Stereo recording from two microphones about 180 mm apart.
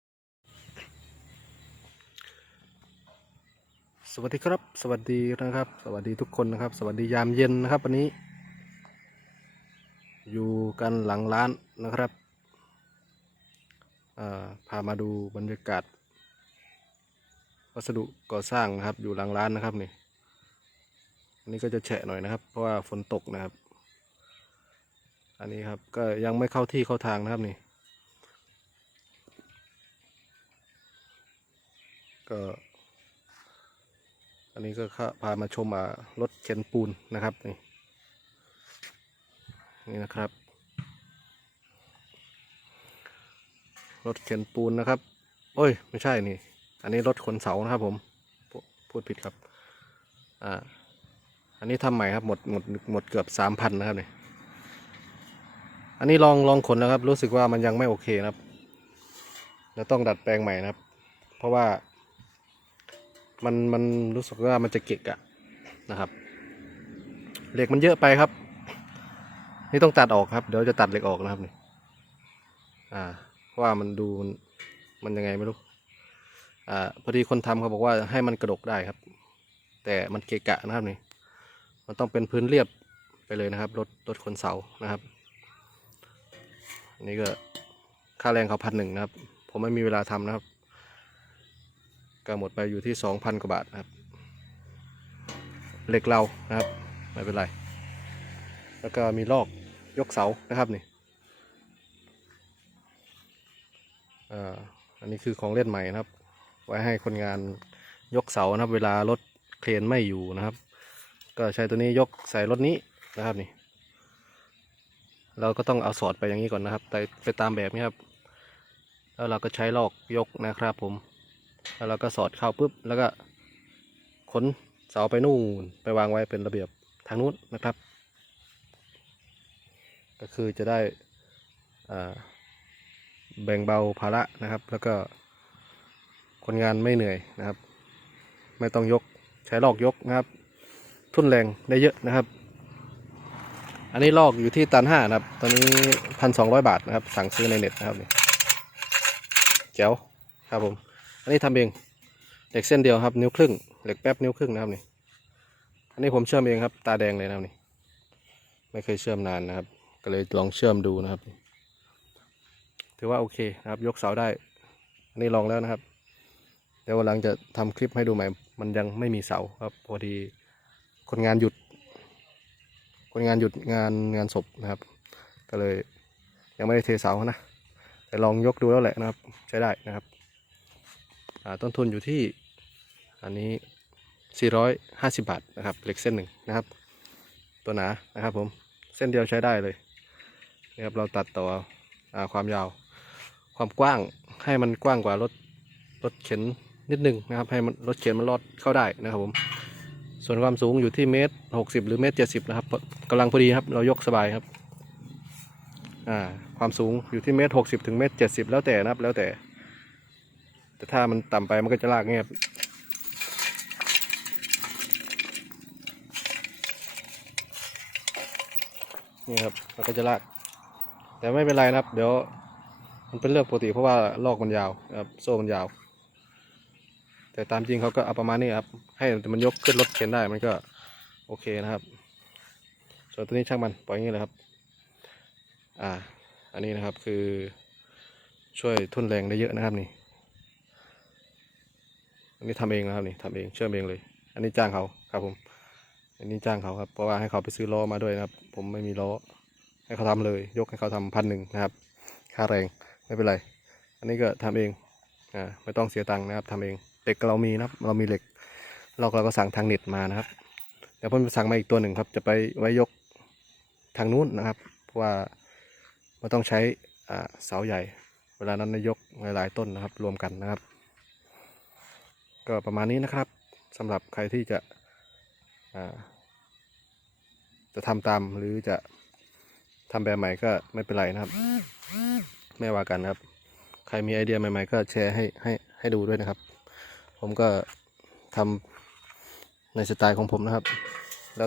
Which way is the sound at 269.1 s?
10° left (ahead or behind).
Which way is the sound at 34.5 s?
Centre (ahead or behind).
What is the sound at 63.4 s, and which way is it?
Speech, 5° right (ahead or behind).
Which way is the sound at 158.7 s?
Centre (ahead or behind).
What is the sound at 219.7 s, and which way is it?
Speech, centre (ahead or behind).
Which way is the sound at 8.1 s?
50° left (ahead or behind).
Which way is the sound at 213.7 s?
65° right (ahead or behind).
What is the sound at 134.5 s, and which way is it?
Speech, 10° right (ahead or behind).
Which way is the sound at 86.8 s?
Centre (ahead or behind).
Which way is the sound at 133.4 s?
10° right (ahead or behind).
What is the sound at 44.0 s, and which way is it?
Speech, 5° right (ahead or behind).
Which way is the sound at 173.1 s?
20° left (ahead or behind).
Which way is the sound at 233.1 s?
10° right (ahead or behind).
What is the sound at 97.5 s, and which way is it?
Music, 45° left (ahead or behind).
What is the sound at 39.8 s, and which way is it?
Speech, 5° right (ahead or behind).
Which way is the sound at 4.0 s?
5° left (ahead or behind).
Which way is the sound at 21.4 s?
Centre (ahead or behind).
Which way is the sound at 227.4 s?
5° right (ahead or behind).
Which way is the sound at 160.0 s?
20° left (ahead or behind).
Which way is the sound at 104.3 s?
Centre (ahead or behind).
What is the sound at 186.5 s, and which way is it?
Speech, 15° right (ahead or behind).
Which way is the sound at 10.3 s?
5° left (ahead or behind).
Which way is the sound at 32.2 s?
Centre (ahead or behind).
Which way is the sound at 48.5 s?
Centre (ahead or behind).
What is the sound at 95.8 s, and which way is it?
Speech, centre (ahead or behind).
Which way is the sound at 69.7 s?
5° right (ahead or behind).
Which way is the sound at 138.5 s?
15° right (ahead or behind).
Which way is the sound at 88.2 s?
Centre (ahead or behind).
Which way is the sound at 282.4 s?
5° left (ahead or behind).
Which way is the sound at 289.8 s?
30° left (ahead or behind).